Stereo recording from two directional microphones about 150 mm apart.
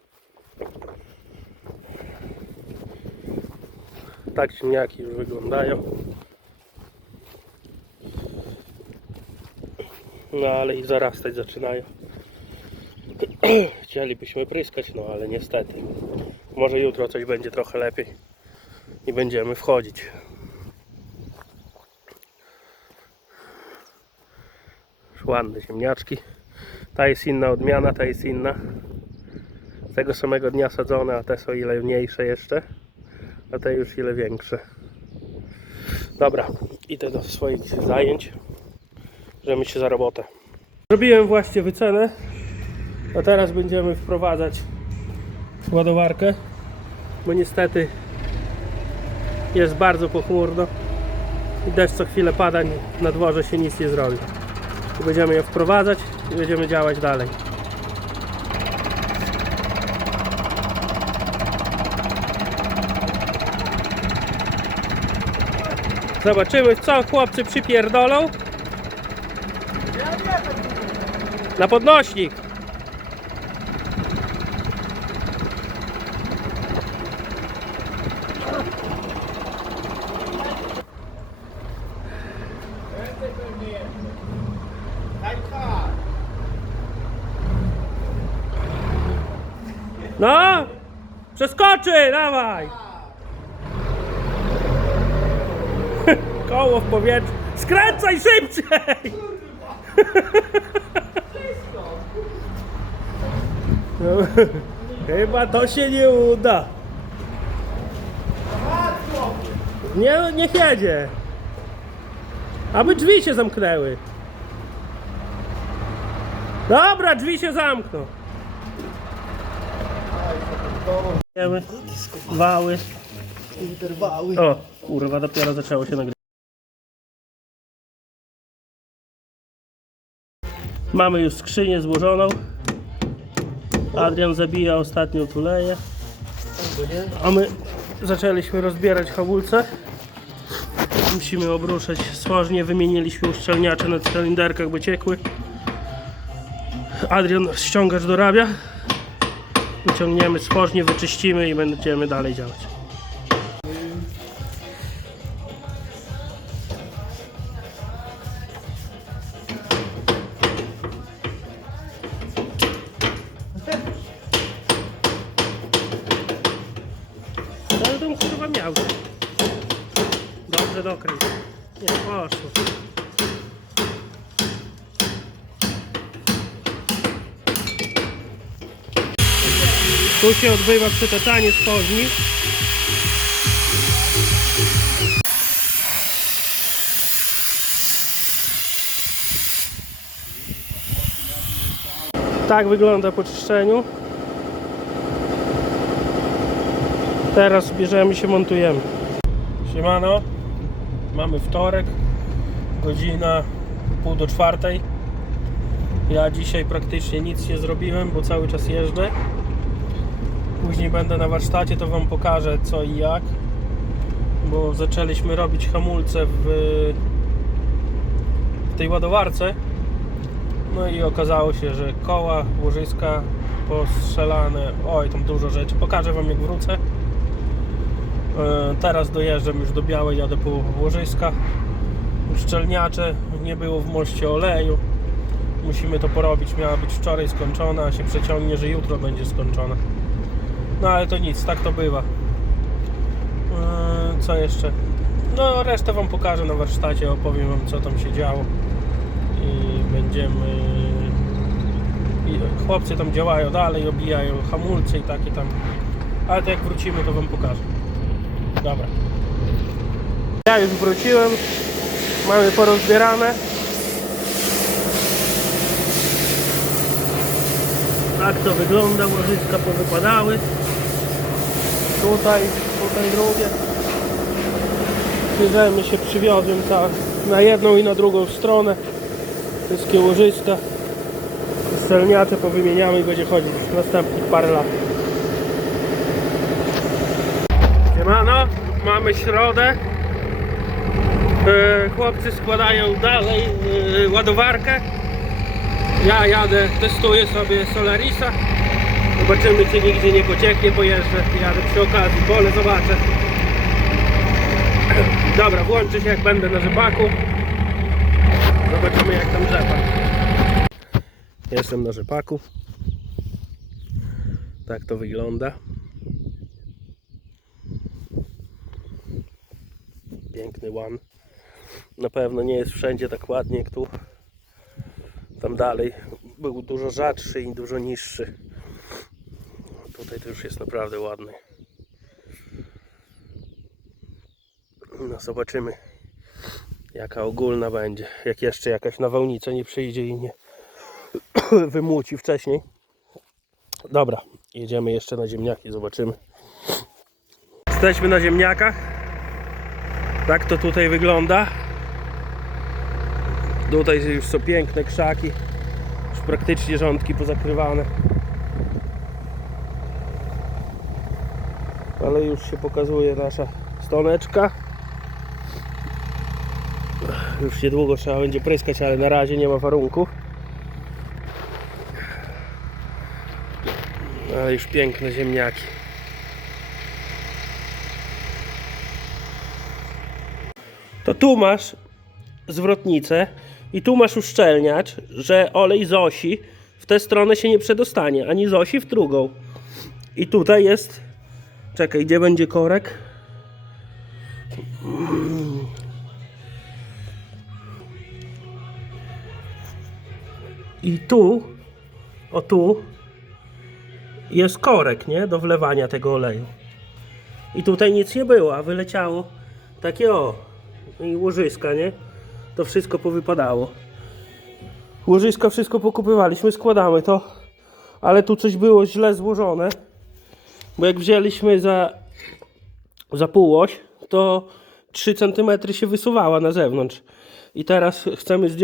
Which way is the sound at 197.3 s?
Centre (ahead or behind).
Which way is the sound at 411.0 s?
15° left (ahead or behind).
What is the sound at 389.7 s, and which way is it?
A man's voice, 20° right (ahead or behind).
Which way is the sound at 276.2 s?
55° right (ahead or behind).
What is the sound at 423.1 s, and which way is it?
Speech, 15° right (ahead or behind).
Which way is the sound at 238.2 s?
15° right (ahead or behind).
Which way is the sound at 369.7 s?
20° right (ahead or behind).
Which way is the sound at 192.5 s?
Centre (ahead or behind).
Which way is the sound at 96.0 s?
15° right (ahead or behind).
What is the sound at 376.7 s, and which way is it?
Vehicle, 90° right.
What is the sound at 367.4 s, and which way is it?
Speech, 35° right (ahead or behind).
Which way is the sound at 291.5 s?
20° right (ahead or behind).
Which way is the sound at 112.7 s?
30° right (ahead or behind).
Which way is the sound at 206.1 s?
5° right (ahead or behind).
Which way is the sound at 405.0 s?
25° right (ahead or behind).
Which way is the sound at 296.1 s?
15° right (ahead or behind).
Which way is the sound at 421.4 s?
10° right (ahead or behind).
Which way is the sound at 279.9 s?
45° right (ahead or behind).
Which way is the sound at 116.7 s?
20° right (ahead or behind).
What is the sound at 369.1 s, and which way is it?
Speech, 40° right (ahead or behind).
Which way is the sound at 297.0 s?
30° right (ahead or behind).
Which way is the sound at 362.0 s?
15° left (ahead or behind).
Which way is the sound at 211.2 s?
5° right (ahead or behind).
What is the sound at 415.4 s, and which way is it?
A man's voice, 15° right (ahead or behind).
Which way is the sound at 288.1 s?
20° right (ahead or behind).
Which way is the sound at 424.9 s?
Centre (ahead or behind).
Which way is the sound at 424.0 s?
25° right (ahead or behind).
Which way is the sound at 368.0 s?
50° right (ahead or behind).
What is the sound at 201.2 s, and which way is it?
Speech, 10° right (ahead or behind).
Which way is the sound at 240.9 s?
15° right (ahead or behind).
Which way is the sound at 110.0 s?
30° right (ahead or behind).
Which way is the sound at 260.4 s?
5° left (ahead or behind).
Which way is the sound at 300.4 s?
25° right (ahead or behind).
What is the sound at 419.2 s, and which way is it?
Speech, 10° right (ahead or behind).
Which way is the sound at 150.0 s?
5° right (ahead or behind).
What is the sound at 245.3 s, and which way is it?
Speech, 10° right (ahead or behind).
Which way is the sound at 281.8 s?
20° right (ahead or behind).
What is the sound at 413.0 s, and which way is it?
Speech, 5° left (ahead or behind).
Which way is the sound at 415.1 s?
35° right (ahead or behind).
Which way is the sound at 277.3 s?
20° right (ahead or behind).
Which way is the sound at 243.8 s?
15° left (ahead or behind).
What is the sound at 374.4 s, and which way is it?
Speech, 40° right (ahead or behind).